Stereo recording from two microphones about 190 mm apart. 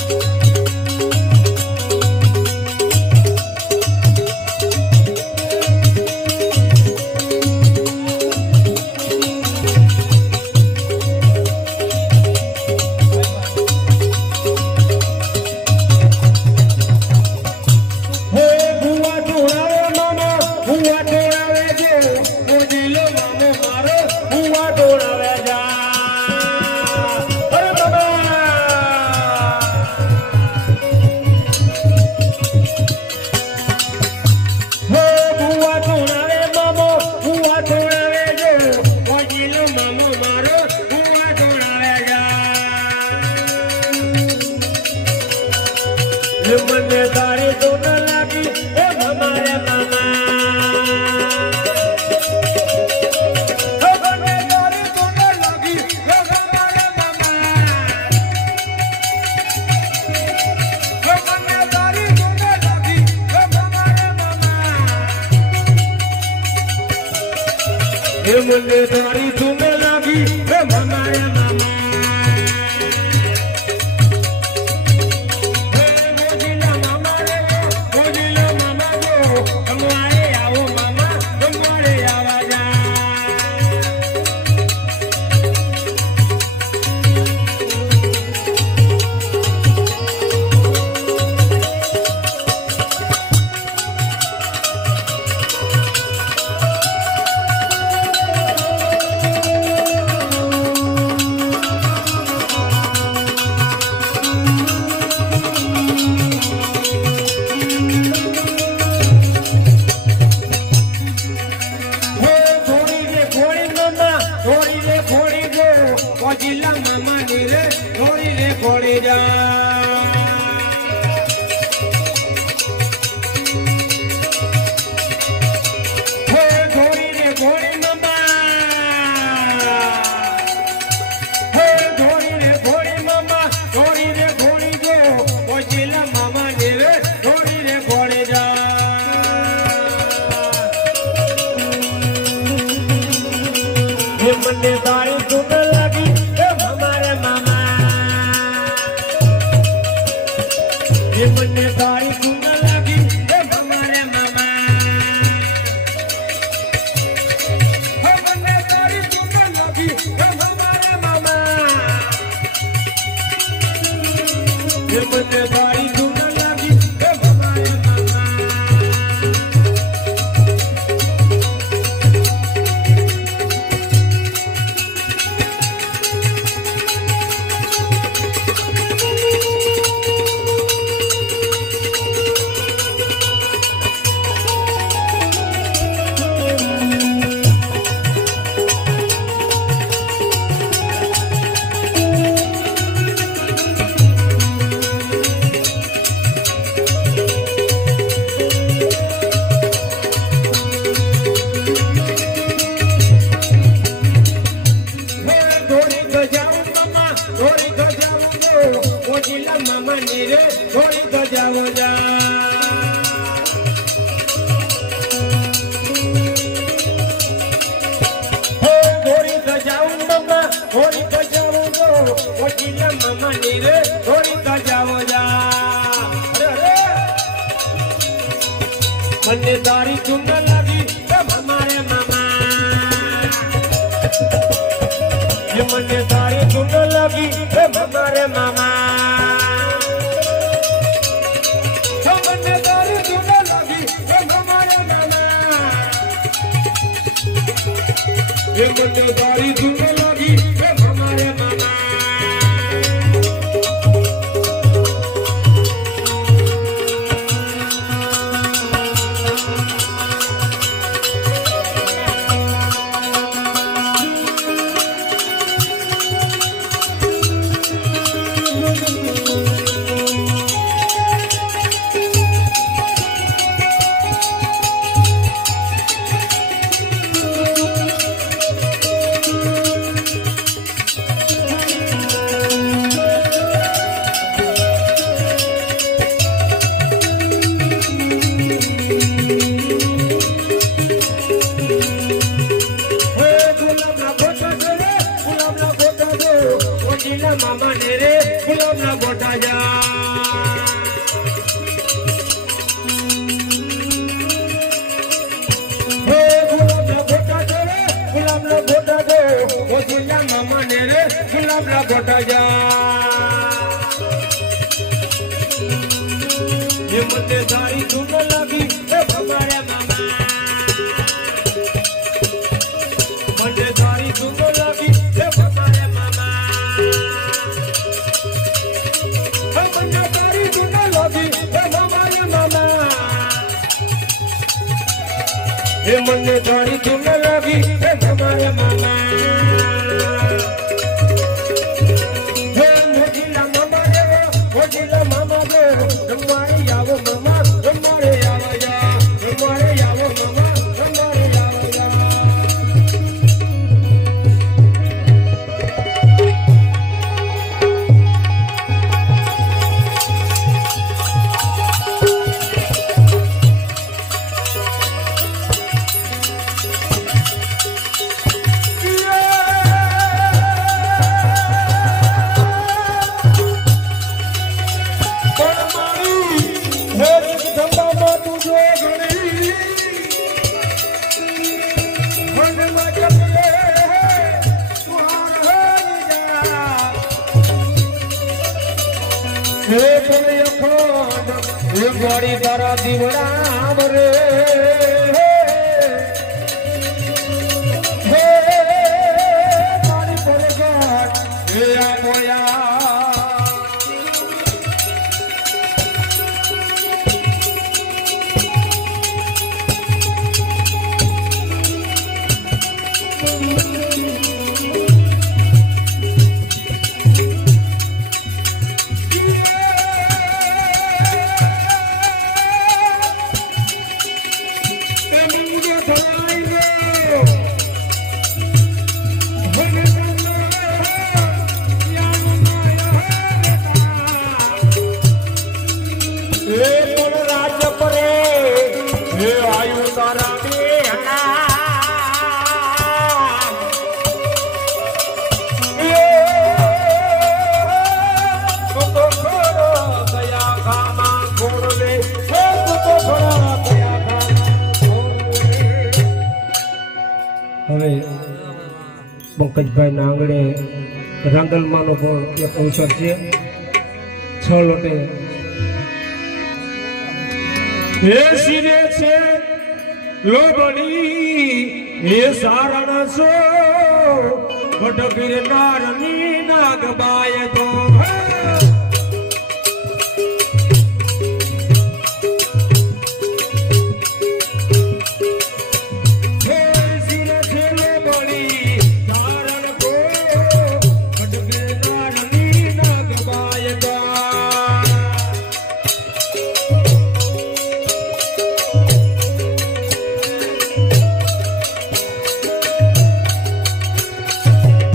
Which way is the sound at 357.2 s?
45° left (ahead or behind).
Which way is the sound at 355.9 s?
50° left (ahead or behind).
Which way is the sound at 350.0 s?
55° right (ahead or behind).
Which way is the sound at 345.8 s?
55° right (ahead or behind).